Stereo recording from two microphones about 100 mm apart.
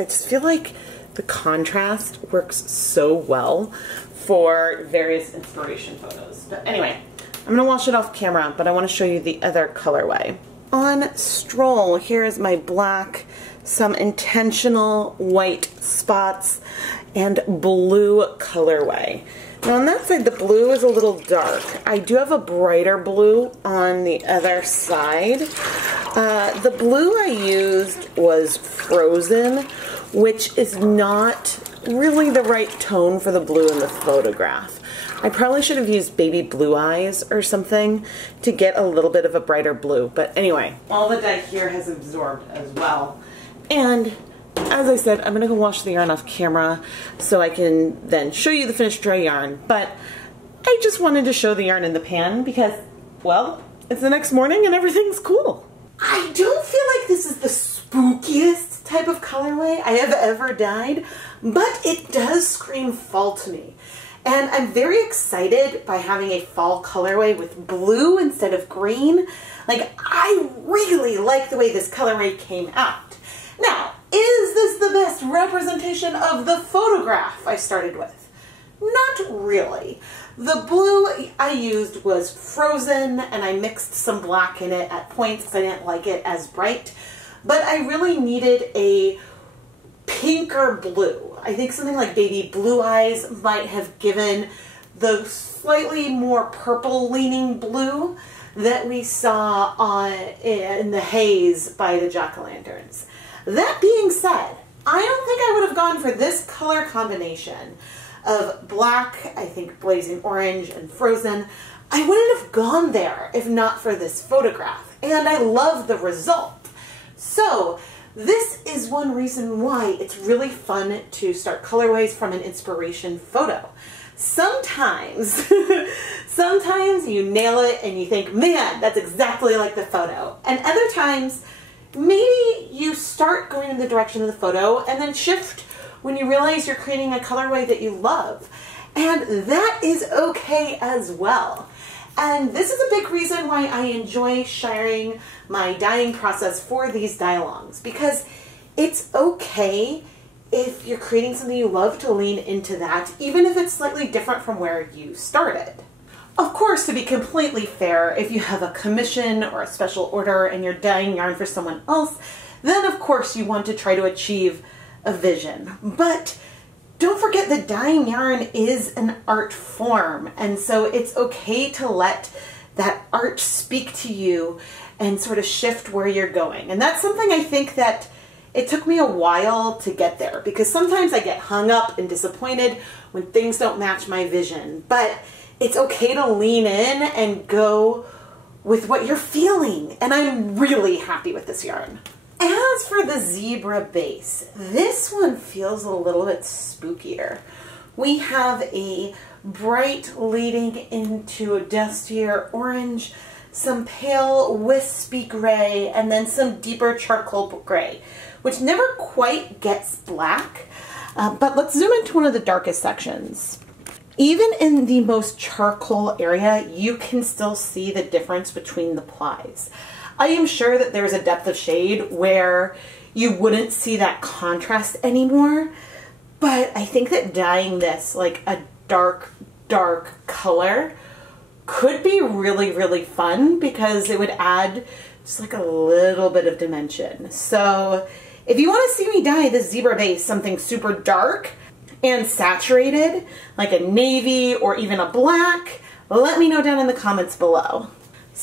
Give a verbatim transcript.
I just feel like the contrast works so well for various inspiration photos. But anyway, I'm going to wash it off camera, but I want to show you the other colorway. On Stroll, here is my black, some intentional white spots, and blue colorway. Now on that side, the blue is a little dark. I do have a brighter blue on the other side. Uh, the blue I used was Frozen, which is not really the right tone for the blue in the photograph. I probably should have used Baby Blue Eyes or something to get a little bit of a brighter blue. But anyway, all the dye here has absorbed as well. And as I said, I'm going to go wash the yarn off camera so I can then show you the finished dry yarn. But I just wanted to show the yarn in the pan because, well, it's the next morning and everything's cool. I don't feel like this is the spookiest type of colorway I have ever dyed, but it does scream fall to me. And I'm very excited by having a fall colorway with blue instead of green. Like, I really like the way this colorway came out. Now, is this the best representation of the photograph I started with? Not really. The blue I used was Frozen, and I mixed some black in it at points because I didn't like it as bright. But I really needed a pinker blue. I think something like Baby Blue Eyes might have given the slightly more purple-leaning blue that we saw on, in the haze by the Jack-o'-lanterns. That being said, I don't think I would have gone for this color combination of black, I think Blazing Orange, and Frozen. I wouldn't have gone there if not for this photograph, and I love the result. So this is one reason why it's really fun to start colorways from an inspiration photo. Sometimes, sometimes you nail it and you think, man, that's exactly like the photo. And other times, maybe you start going in the direction of the photo and then shift when you realize you're creating a colorway that you love. And that is okay as well. And this is a big reason why I enjoy sharing my dyeing process for these dye-alongs, because it's okay if you're creating something you love to lean into that, even if it's slightly different from where you started. Of course, to be completely fair, if you have a commission or a special order and you're dyeing yarn for someone else, then of course you want to try to achieve a vision. But don't forget that dyeing yarn is an art form, and so it's okay to let that art speak to you and sort of shift where you're going. And that's something I think that it took me a while to get there, because sometimes I get hung up and disappointed when things don't match my vision. But it's okay to lean in and go with what you're feeling. And I'm really happy with this yarn. As for the zebra base, this one feels a little bit spookier. We have a bright leading into a dustier orange, some pale wispy gray, and then some deeper charcoal gray, which never quite gets black. Uh, but let's zoom into one of the darkest sections. Even in the most charcoal area, you can still see the difference between the plies. I am sure that there's a depth of shade where you wouldn't see that contrast anymore, but I think that dyeing this like a dark, dark color could be really, really fun, because it would add just like a little bit of dimension. So if you want to see me dye this zebra base something super dark and saturated, like a navy or even a black, let me know down in the comments below.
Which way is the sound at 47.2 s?
45° right (ahead or behind).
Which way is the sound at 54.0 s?
45° right (ahead or behind).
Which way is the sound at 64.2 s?
30° right (ahead or behind).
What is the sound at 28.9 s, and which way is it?
Speech, 45° right (ahead or behind).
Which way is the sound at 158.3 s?
15° right (ahead or behind).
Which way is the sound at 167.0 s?
10° right (ahead or behind).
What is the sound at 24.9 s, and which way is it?
Speech, 45° right (ahead or behind).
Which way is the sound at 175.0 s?
15° right (ahead or behind).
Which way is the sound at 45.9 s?
90° right.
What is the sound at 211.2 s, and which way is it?
Speech, centre (ahead or behind).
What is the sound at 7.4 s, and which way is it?
A woman's voice, 55° right (ahead or behind).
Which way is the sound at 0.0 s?
45° right (ahead or behind).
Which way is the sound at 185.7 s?
20° right (ahead or behind).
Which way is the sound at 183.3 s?
25° right (ahead or behind).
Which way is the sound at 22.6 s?
50° right (ahead or behind).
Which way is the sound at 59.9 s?
25° right (ahead or behind).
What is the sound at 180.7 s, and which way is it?
A woman's voice, 20° right (ahead or behind).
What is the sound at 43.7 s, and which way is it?
A woman's voice, 45° right (ahead or behind).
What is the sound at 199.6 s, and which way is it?
A woman's voice, 30° right (ahead or behind).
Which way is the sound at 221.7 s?
5° right (ahead or behind).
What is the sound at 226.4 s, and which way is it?
Speech, 15° right (ahead or behind).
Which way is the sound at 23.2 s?
35° right (ahead or behind).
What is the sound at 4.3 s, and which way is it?
Speech, 50° right (ahead or behind).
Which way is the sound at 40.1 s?
55° right (ahead or behind).